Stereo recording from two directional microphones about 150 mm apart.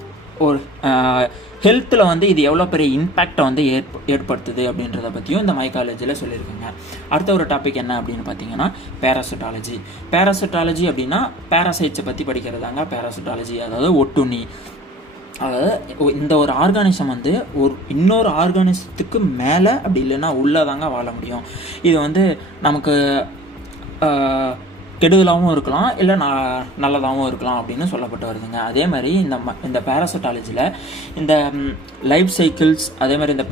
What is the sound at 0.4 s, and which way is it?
Speech, 35° left (ahead or behind).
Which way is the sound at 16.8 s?
35° left (ahead or behind).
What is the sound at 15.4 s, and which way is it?
Speech, 50° left (ahead or behind).